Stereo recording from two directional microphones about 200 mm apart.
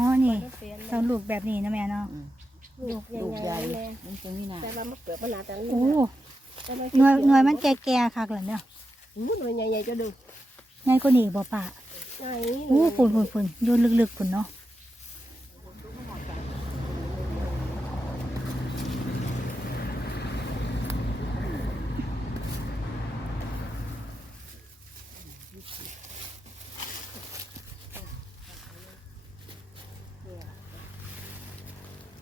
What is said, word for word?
อ๋อนี่ต้องลูกแบบนี้นะแม่เนาะลูกใหญ่ๆมันจะมีหนาแต่เรามาเปิดมันหนาแต่โอ้หน่วยหน่วยมันแก่ๆค่ะกันเนี่ยหน่วยใหญ่ๆจะดูใหญ่กว่านี้บ่ป่าโอ้ฝุ่นฝุ่นฝุ่นโยนลึกๆฝุ่นเนาะ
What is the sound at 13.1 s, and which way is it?
Speech, centre (ahead or behind).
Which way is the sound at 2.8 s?
10° right (ahead or behind).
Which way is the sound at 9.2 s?
60° left (ahead or behind).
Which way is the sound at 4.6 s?
40° right (ahead or behind).